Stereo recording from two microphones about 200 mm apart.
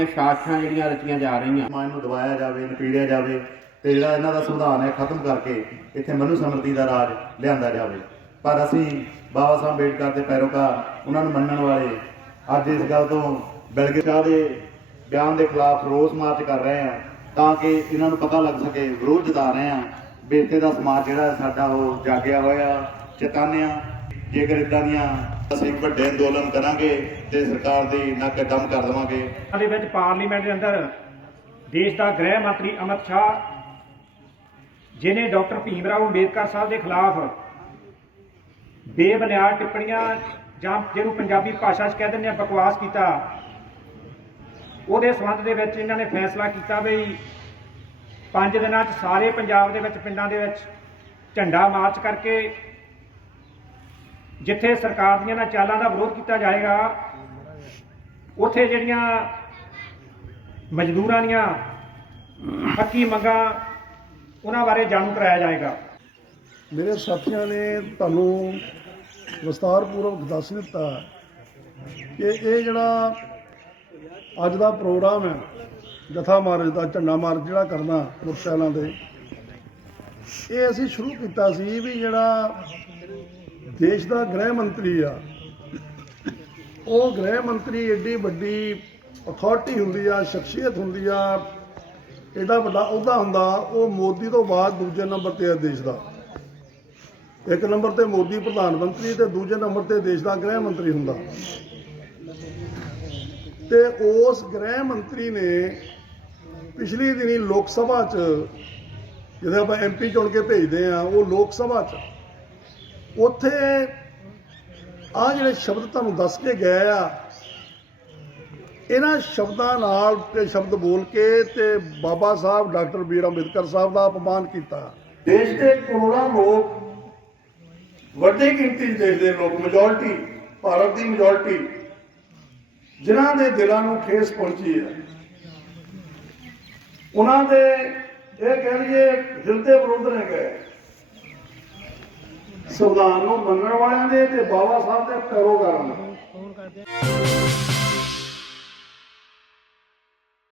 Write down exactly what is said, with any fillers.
ਸਾਖਾਂ ਜਿਹੜੀਆਂ ਰਚੀਆਂ ਜਾ ਰਹੀਆਂ ਸਮਾਜ ਨੂੰ ਦਬਾਇਆ ਜਾਵੇ, ਨਪੀੜਿਆ ਜਾਵੇ ਤੇ ਜਿਹੜਾ ਇਹਨਾਂ ਦਾ ਸੰਵਿਧਾਨ ਹੈ ਖਤਮ ਕਰਕੇ ਇੱਥੇ ਮਨੂ ਸਮਰਤੀ ਦਾ ਰਾਜ ਲਿਆਂਦਾ ਜਾਵੇ। ਪਰ ਅਸੀਂ ਬਾਬਾ ਸਾਹਿਬ ਅੰਬੇਡਕਰ ਦੇ ਪੈਰੋਕਾਰ, ਉਹਨਾਂ ਨੂੰ ਮੰਨਣ ਵਾਲੇ ਅੱਜ ਇਸ ਗੱਲ ਤੋਂ ਬਿਲਗੇ ਸ਼ਾਹ ਦੇ ਬਿਆਨ ਦੇ ਖਿਲਾਫ ਰੋਸ ਮਾਰਚ ਕਰ ਰਹੇ ਹਾਂ ਤਾਂ ਕਿ ਇਹਨਾਂ ਨੂੰ ਪਤਾ ਲੱਗ ਸਕੇ, ਵਿਰੋਧ ਜਤਾ ਰਹੇ ਹਾਂ ਵੀ ਇੱਥੇ ਦਾ ਸਮਾਜ ਜਿਹੜਾ ਸਾਡਾ ਉਹ ਜਾਗਿਆ ਹੋਇਆ ਚੇਤਾਨਿਆ। ਜੇਕਰ ਇੱਦਾਂ ਦੀਆਂ ਅਸੀਂ ਵੱਡੇ ਅੰਦੋਲਨ ਕਰਾਂਗੇ ਤੇ ਸਰਕਾਰ ਦੀ ਨੱਕ ਦਮ ਕਰ ਦੇਵਾਂਗੇ। ਸਾਡੇ ਵਿੱਚ ਪਾਰਲੀਮੈਂਟ ਦੇ ਅੰਦਰ ਦੇਸ਼ ਦਾ ਗ੍ਰਹਿ ਮੰਤਰੀ ਅਮਿਤ ਸ਼ਾਹ ਜਿਹਨੇ ਡਾਕਟਰ ਭੀਮ ਰਾਓ ਅੰਬੇਦਕਰ ਸਾਹਿਬ ਦੇ ਖਿਲਾਫ ਬੇਬੁਨਿਆਦ ਟਿੱਪਣੀਆਂ ਜਾਂ ਜਿਹਨੂੰ ਪੰਜਾਬੀ ਭਾਸ਼ਾ 'ਚ ਕਹਿ ਦਿੰਦੇ ਆ ਬਕਵਾਸ ਕੀਤਾ, ਉਹਦੇ ਸੰਬੰਧ ਦੇ ਵਿੱਚ ਇਹਨਾਂ ਨੇ ਫੈਸਲਾ ਕੀਤਾ ਵੀ ਪੰਜ ਦਿਨਾਂ 'ਚ ਸਾਰੇ ਪੰਜਾਬ ਦੇ ਵਿੱਚ ਪਿੰਡਾਂ ਦੇ ਵਿੱਚ ਝੰਡਾ ਮਾਰਚ ਕਰਕੇ ਜਿੱਥੇ ਸਰਕਾਰ ਦੀਆਂ ਇਹਨਾਂ ਚਾਲਾਂ ਦਾ ਵਿਰੋਧ ਕੀਤਾ ਜਾਏਗਾ ਉੱਥੇ ਜਿਹੜੀਆਂ ਮਜ਼ਦੂਰਾਂ ਦੀਆਂ ਹੱਕੀ ਮੰਗਾਂ ਉਹਨਾਂ ਬਾਰੇ ਜਾਣੂ ਕਰਾਇਆ ਜਾਏਗਾ। ਮੇਰੇ ਸਾਥੀਆਂ ਨੇ ਤੁਹਾਨੂੰ ਵਿਸਤਾਰਪੂਰਵਕ ਦੱਸ ਦਿੱਤਾ ਕਿ ਇਹ ਜਿਹੜਾ ਅੱਜ ਦਾ ਪ੍ਰੋਗਰਾਮ ਹੈ ਜਥਾ ਮਾਰਚ ਦਾ, ਝੰਡਾ ਮਾਰਚ ਜਿਹੜਾ ਕਰਨਾ ਮੋਟਰਸਾਈਕਲਾਂ ਦੇ, ਇਹ ਅਸੀਂ ਸ਼ੁਰੂ ਕੀਤਾ ਸੀ ਵੀ ਜਿਹੜਾ ਦੇਸ਼ ਦਾ ਗ੍ਰਹਿ ਮੰਤਰੀ ਆ ਉਹ ਗ੍ਰਹਿ ਮੰਤਰੀ ਏਡੀ ਵੱਡੀ ਅਥਾਰਟੀ ਹੁੰਦੀ ਆ, ਸ਼ਖਸੀਅਤ ਹੁੰਦੀ ਆ, ਐਡਾ ਵੱਡਾ ਅਹੁਦਾ ਹੁੰਦਾ, ਉਹ ਮੋਦੀ ਤੋਂ ਬਾਅਦ ਦੂਜੇ ਨੰਬਰ 'ਤੇ ਹੈ ਦੇਸ਼ ਦਾ। ਇੱਕ ਨੰਬਰ 'ਤੇ ਮੋਦੀ ਪ੍ਰਧਾਨ ਮੰਤਰੀ ਤੇ ਦੂਜੇ ਨੰਬਰ 'ਤੇ ਦੇਸ਼ ਦਾ ਗ੍ਰਹਿ ਮੰਤਰੀ ਹੁੰਦਾ। ਤੇ ਉਸ ਗ੍ਰਹਿ ਮੰਤਰੀ ਨੇ ਪਿਛਲੀ ਦਿਨੀ ਲੋਕ ਸਭਾ 'ਚ ਜਿਹਦੇ ਆਪਾਂ ਐਮ ਪੀ ਚੁਣ ਕੇ ਭੇਜਦੇ ਹਾਂ, ਉਹ ਲੋਕ ਸਭਾ 'ਚ ਉੱਥੇ ਆਹ ਜਿਹੜੇ ਸ਼ਬਦ ਤੁਹਾਨੂੰ ਦੱਸ ਕੇ ਗਏ ਆ, ਇਹਨਾਂ ਸ਼ਬਦਾਂ ਨਾਲ ਤੇ ਸ਼ਬਦ ਬੋਲ ਕੇ ਤੇ ਬਾਬਾ ਸਾਹਿਬ ਡਾਕਟਰ ਬੀ ਆਰ ਅੰਬੇਦਕਰ ਸਾਹਿਬ ਦਾ ਅਪਮਾਨ ਕੀਤਾ। ਦੇਸ਼ ਦੇ ਕਰੋੜਾਂ ਲੋਕ, ਵੱਡੀ ਗਿਣਤੀ ਦੇਸ਼ ਦੇ ਲੋਕ, ਮੈਜੋਰਟੀ ਭਾਰਤ ਦੀ ਮੈਜੋਰਟੀ, ਜਿਨ੍ਹਾਂ ਦੇ ਦਿਲਾਂ ਨੂੰ ਠੇਸ ਪਹੁੰਚੀ ਹੈ, ਉਹਨਾਂ ਦੇ ਇਹ ਕਹਿ ਲਈਏ ਦਿਲ ਦੇ ਵਿਰੁੱਧ ਨੇ ਗਏ। ਸੰਵਿਧਾਨ ਨੂੰ ਮੰਨਣ ਵਾਲਿਆਂ ਦੇ ਤੇ ਬਾਬਾ ਸਾਹਿਬ ਦੇ ਪੈਰੋਕਾਰਾਂ ਦੇ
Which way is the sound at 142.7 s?
15° right (ahead or behind).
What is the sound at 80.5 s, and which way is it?
A man's voice, 20° left (ahead or behind).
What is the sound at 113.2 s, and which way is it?
A man's voice, 15° left (ahead or behind).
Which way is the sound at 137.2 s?
10° right (ahead or behind).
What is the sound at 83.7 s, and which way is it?
A man's voice, 15° left (ahead or behind).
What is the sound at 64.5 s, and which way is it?
A man's voice, 15° left (ahead or behind).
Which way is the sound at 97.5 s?
15° left (ahead or behind).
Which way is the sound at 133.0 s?
Centre (ahead or behind).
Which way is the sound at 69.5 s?
20° left (ahead or behind).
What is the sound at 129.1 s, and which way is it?
A man's voice, centre (ahead or behind).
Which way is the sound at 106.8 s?
15° left (ahead or behind).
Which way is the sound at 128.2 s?
Centre (ahead or behind).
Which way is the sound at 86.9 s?
10° left (ahead or behind).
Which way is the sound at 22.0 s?
40° right (ahead or behind).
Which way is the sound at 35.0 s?
10° left (ahead or behind).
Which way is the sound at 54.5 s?
10° left (ahead or behind).